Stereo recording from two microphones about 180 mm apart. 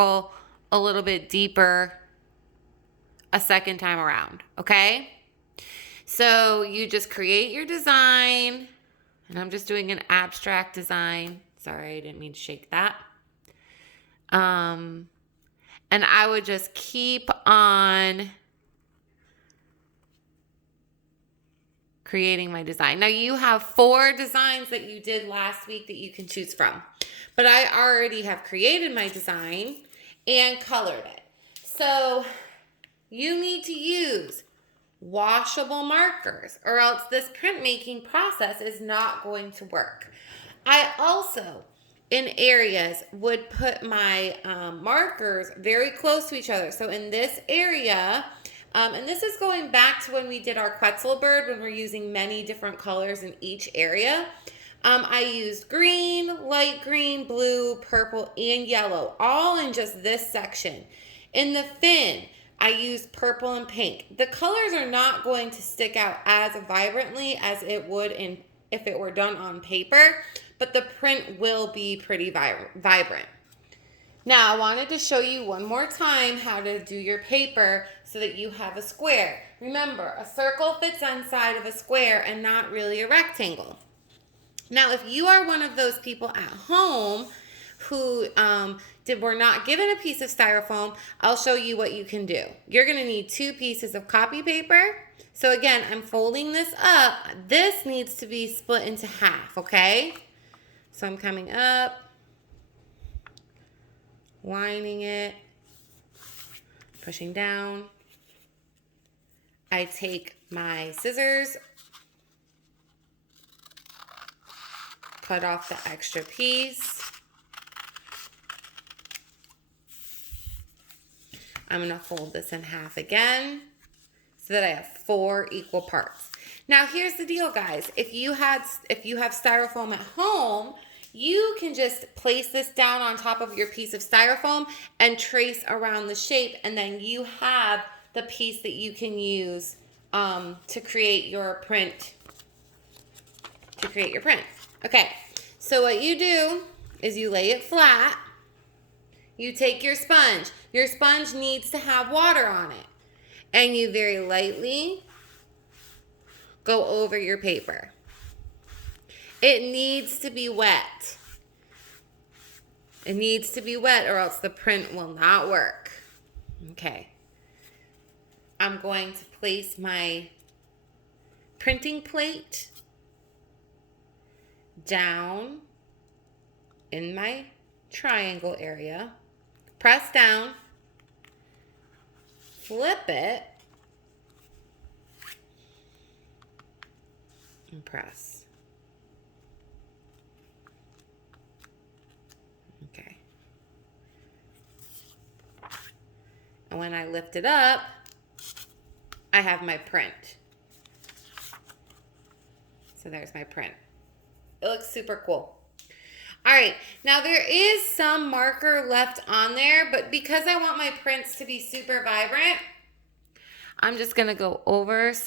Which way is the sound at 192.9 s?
45° right (ahead or behind).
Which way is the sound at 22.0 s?
65° right (ahead or behind).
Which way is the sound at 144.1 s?
40° right (ahead or behind).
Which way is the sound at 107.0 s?
45° right (ahead or behind).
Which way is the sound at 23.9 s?
60° right (ahead or behind).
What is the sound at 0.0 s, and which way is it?
A woman's voice, 60° right (ahead or behind).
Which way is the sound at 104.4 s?
45° right (ahead or behind).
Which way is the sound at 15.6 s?
65° right (ahead or behind).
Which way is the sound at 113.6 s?
5° left (ahead or behind).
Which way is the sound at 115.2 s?
40° right (ahead or behind).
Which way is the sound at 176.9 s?
40° right (ahead or behind).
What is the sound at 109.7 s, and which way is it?
A woman's voice, 35° right (ahead or behind).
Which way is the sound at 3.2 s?
60° right (ahead or behind).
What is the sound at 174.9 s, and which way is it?
A woman's voice, 45° right (ahead or behind).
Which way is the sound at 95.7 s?
40° right (ahead or behind).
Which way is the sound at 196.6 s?
45° right (ahead or behind).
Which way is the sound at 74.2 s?
25° right (ahead or behind).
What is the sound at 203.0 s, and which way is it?
A woman's voice, 45° right (ahead or behind).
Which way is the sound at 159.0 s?
45° right (ahead or behind).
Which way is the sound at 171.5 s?
45° right (ahead or behind).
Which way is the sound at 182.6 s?
40° right (ahead or behind).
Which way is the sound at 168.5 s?
40° right (ahead or behind).